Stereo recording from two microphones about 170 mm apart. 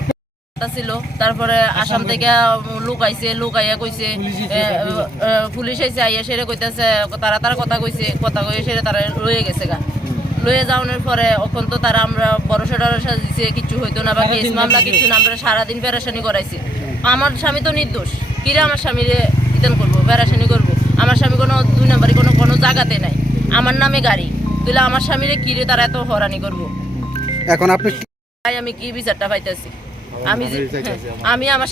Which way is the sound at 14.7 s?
5° left (ahead or behind).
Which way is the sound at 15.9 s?
5° left (ahead or behind).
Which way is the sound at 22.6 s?
5° left (ahead or behind).